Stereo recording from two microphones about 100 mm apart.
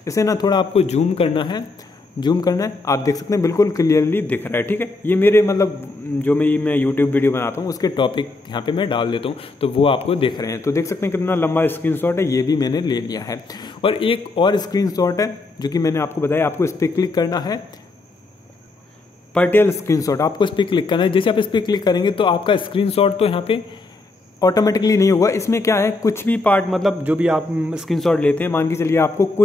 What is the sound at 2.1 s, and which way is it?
A man's voice, 40° left (ahead or behind).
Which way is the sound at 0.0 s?
35° left (ahead or behind).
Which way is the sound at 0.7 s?
90° left.